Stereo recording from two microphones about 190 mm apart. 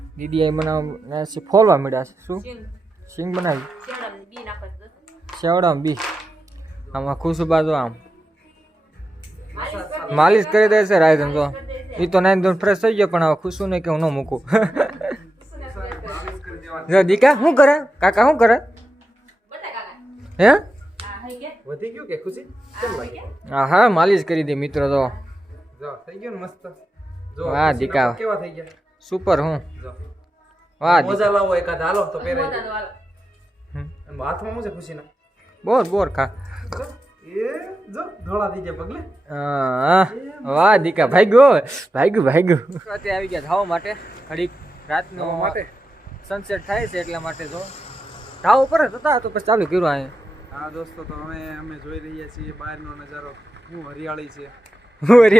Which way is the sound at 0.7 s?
20° right (ahead or behind).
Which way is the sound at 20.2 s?
5° right (ahead or behind).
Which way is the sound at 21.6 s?
10° right (ahead or behind).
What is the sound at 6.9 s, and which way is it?
Speech, 5° right (ahead or behind).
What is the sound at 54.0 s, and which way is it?
Speech, centre (ahead or behind).